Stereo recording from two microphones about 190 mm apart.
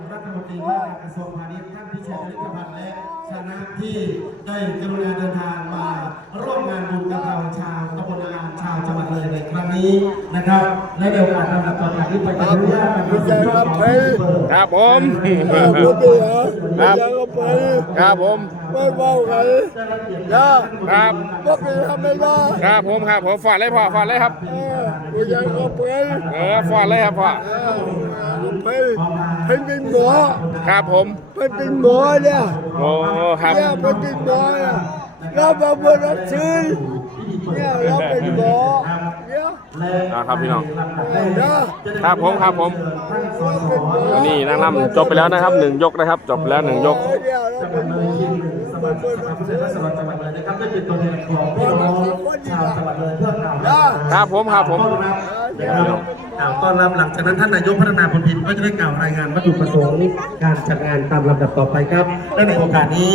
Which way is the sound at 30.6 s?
65° right (ahead or behind).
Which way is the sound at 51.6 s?
65° right (ahead or behind).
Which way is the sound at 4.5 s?
65° right (ahead or behind).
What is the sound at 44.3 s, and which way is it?
A man's voice, 20° right (ahead or behind).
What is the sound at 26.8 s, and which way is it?
A man's voice, 30° right (ahead or behind).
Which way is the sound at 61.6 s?
70° right (ahead or behind).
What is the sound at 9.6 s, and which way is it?
Speech, 70° right (ahead or behind).